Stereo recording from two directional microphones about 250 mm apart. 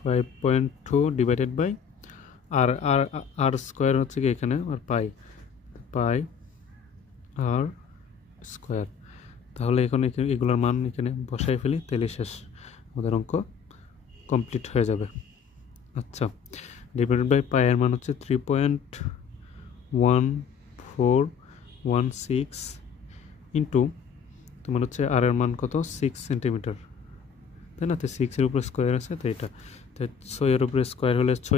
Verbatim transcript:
Five point two divided by R R R square হচ্ছে কি এখানে আর পাই পাই আর স্কোয়ার। তাহলে এখন এগুলোর মান এখানে বসাই ফেলি, তাহলে শেষ, আমাদের অঙ্ক কমপ্লিট হয়ে যাবে। আচ্ছা, ডিভাইডেড বাই পাই এর মান হচ্ছে three point one four one six into তোমার হচ্ছে আর এর মান কত সিক্স সেন্টিমিটার, তাই না? তো সিক্সের উপরে স্কোয়ার আছে, তো এটা তো ছয়ের উপরে স্কোয়ার হলে ছয়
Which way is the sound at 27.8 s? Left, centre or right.
Left.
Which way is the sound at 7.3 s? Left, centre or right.
Left.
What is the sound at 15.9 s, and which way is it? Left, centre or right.
Speech, left.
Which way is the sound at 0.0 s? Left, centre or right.
Left.